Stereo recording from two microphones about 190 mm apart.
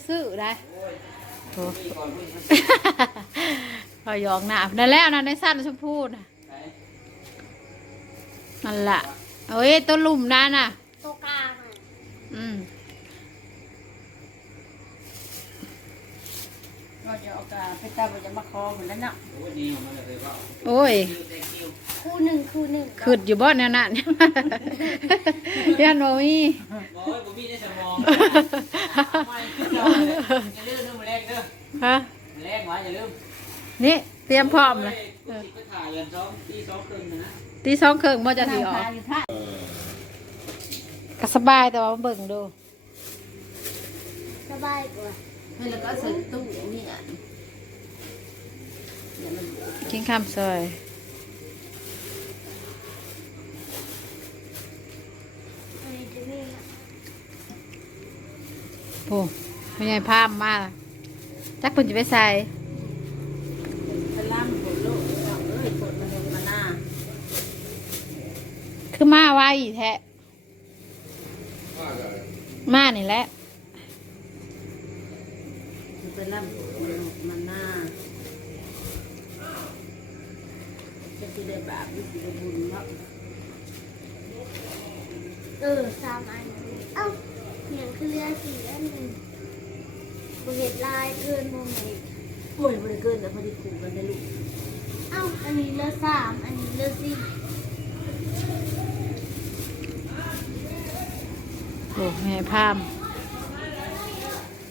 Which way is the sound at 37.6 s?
5° left (ahead or behind).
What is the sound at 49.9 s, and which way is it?
Speech, centre (ahead or behind).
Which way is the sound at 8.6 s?
Centre (ahead or behind).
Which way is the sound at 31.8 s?
5° right (ahead or behind).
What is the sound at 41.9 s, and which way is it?
Speech, 10° right (ahead or behind).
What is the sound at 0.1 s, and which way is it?
Speech, 10° right (ahead or behind).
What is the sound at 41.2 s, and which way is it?
A woman's voice, 5° left (ahead or behind).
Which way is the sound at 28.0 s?
Centre (ahead or behind).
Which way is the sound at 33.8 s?
10° left (ahead or behind).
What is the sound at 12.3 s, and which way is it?
Speech, centre (ahead or behind).